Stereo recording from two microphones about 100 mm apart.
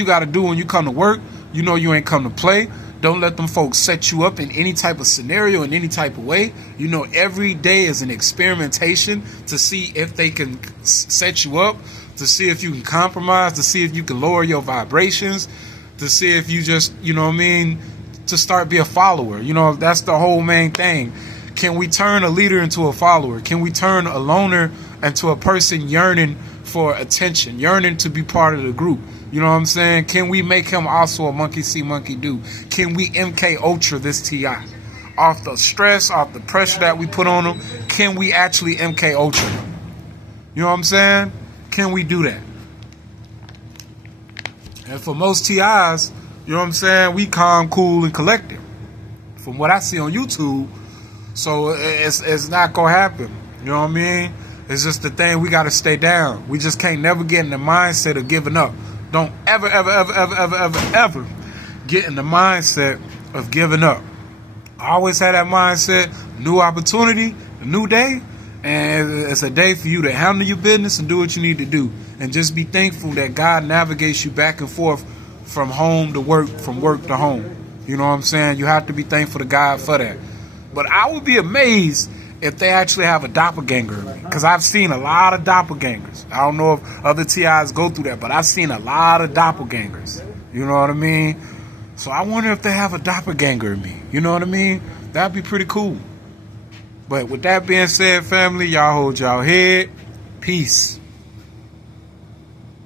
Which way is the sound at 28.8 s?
50° right (ahead or behind).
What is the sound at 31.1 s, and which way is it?
A man's voice, 45° right (ahead or behind).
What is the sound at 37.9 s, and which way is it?
A man's voice, 25° right (ahead or behind).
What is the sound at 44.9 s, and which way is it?
A man's voice, 35° right (ahead or behind).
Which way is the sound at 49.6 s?
30° right (ahead or behind).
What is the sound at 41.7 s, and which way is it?
A man's voice, 30° right (ahead or behind).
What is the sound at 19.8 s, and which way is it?
Speech, 25° right (ahead or behind).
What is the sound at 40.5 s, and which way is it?
A man's voice, 40° right (ahead or behind).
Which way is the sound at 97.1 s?
30° right (ahead or behind).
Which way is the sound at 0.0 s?
35° right (ahead or behind).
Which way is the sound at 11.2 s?
45° right (ahead or behind).